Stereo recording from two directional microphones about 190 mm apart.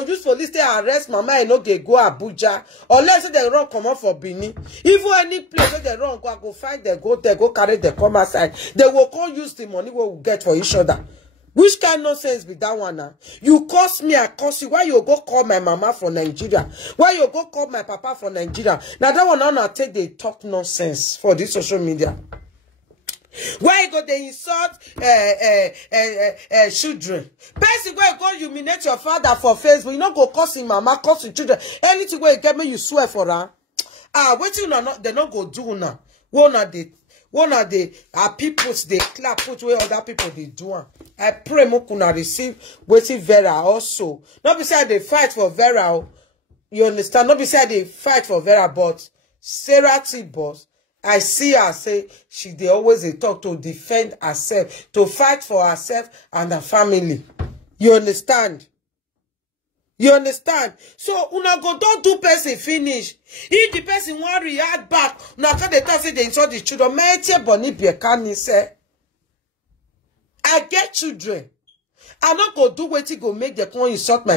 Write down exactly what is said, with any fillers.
use for this arrest mama I no dey go Abuja unless they run comot for Benin. Even any place where they run go, I go find them, go there, go carry the come outside. They will come use the money we will get for each other. Which kind of nonsense be that one now? You curse me, I curse you. Why you go call my mama from Nigeria? Why you go call my papa from Nigeria? Now that one now not take they talk nonsense for this social media. Why you go they insult uh, uh, uh, uh, children? Person go go humiliate your father for Facebook. You not go cursing mama, cursing children. Anything where you get me, you swear for her. Ah, wait till not they not go do now. One of the one of the uh, people they clap put where other people they do. I pray Mokuna receive waiting Vera also. Not beside they fight for Vera. You understand? Not beside they fight for Vera, but Sarah T boss. I see her say she they always they talk to defend herself, to fight for herself and her family. You understand? You understand? So una go don't do person finish. If the person want react back, una can they talk say they insult the children. Mete boni be can say. I get children. I not go do what go make them come insult my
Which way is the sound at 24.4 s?
35° left (ahead or behind).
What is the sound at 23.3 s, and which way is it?
Speech, 40° left (ahead or behind).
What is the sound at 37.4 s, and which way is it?
Speech, 40° left (ahead or behind).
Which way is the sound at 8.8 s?
35° left (ahead or behind).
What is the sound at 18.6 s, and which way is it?
Speech, 25° left (ahead or behind).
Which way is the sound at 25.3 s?
50° left (ahead or behind).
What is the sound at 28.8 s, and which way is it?
Speech, 30° left (ahead or behind).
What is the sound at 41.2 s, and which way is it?
Speech, 45° left (ahead or behind).